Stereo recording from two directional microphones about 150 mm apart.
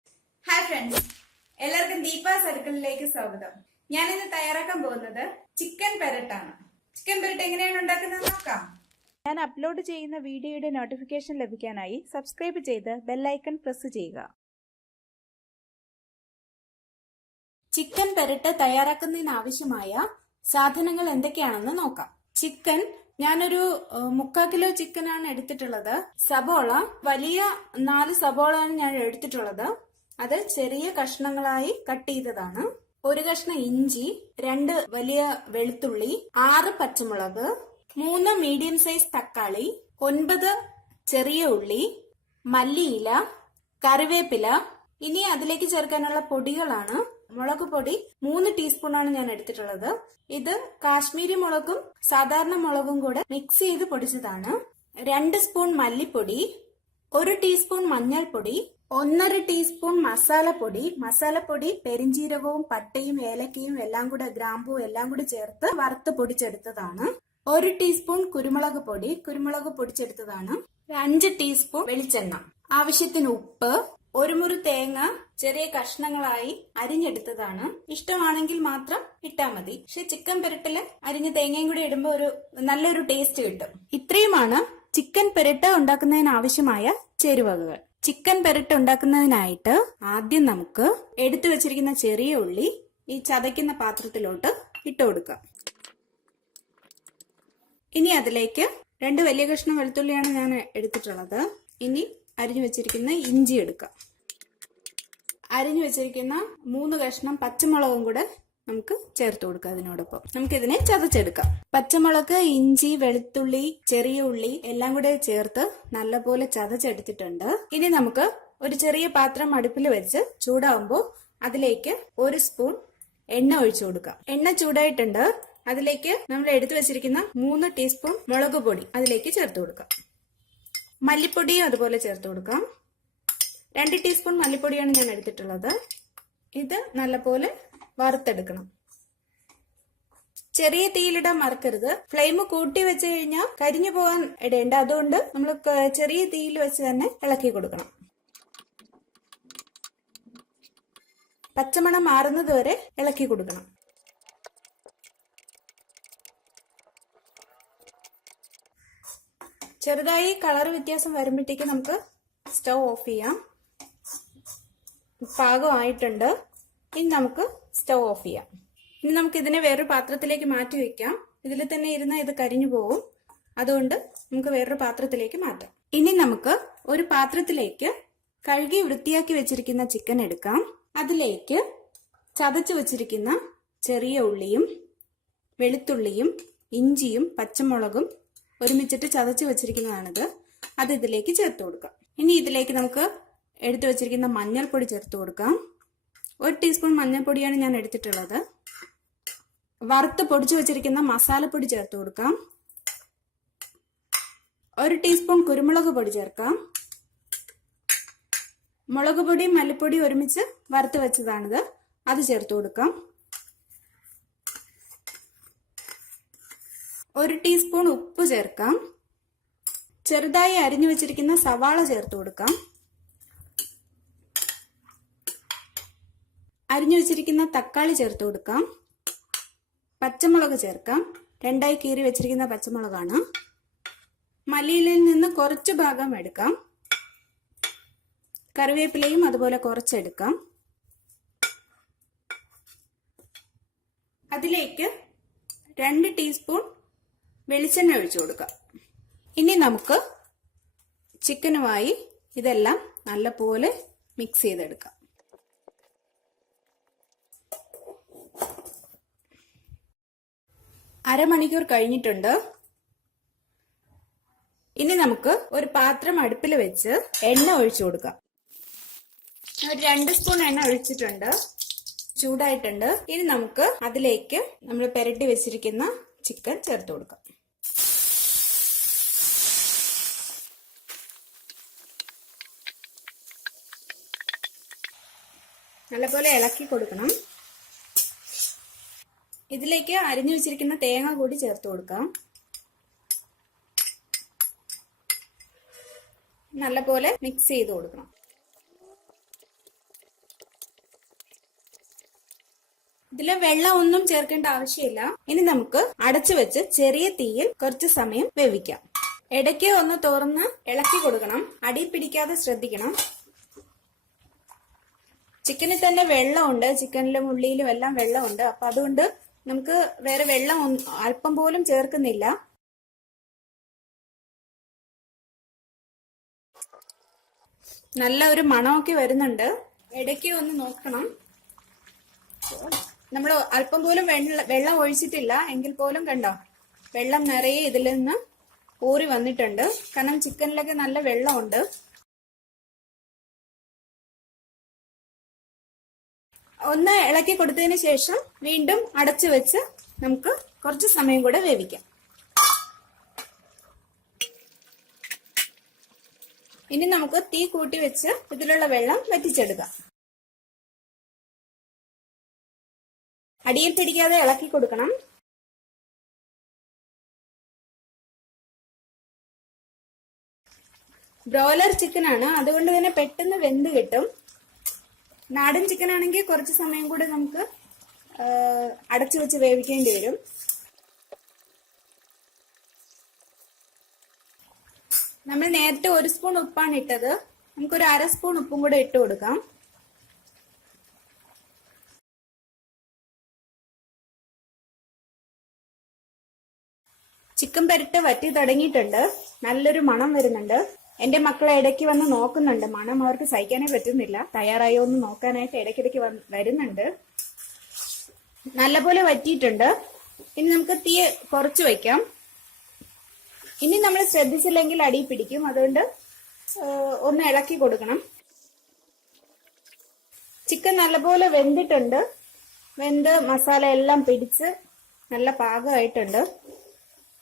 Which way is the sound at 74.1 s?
45° left (ahead or behind).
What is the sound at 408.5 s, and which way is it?
A woman's voice, 50° left (ahead or behind).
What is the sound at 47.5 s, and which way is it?
A woman's voice, 35° left (ahead or behind).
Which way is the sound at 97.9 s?
55° left (ahead or behind).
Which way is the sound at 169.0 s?
55° left (ahead or behind).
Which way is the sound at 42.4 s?
30° left (ahead or behind).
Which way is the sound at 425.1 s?
55° left (ahead or behind).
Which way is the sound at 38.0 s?
40° left (ahead or behind).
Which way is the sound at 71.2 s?
35° left (ahead or behind).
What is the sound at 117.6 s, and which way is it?
A woman's voice, 55° left (ahead or behind).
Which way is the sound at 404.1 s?
50° left (ahead or behind).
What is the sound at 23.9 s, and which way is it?
A woman's voice, 45° left (ahead or behind).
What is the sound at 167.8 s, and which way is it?
A woman's voice, 40° left (ahead or behind).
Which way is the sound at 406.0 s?
55° left (ahead or behind).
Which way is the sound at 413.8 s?
40° left (ahead or behind).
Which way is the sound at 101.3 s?
55° left (ahead or behind).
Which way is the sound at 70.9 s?
35° left (ahead or behind).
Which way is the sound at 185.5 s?
55° left (ahead or behind).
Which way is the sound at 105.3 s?
40° left (ahead or behind).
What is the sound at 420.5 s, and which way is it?
A woman's voice, 45° left (ahead or behind).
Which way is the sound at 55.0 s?
45° left (ahead or behind).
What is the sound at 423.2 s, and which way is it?
Speech, 40° left (ahead or behind).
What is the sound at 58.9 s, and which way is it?
A woman's voice, 20° left (ahead or behind).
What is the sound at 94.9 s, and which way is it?
A woman's voice, 65° left (ahead or behind).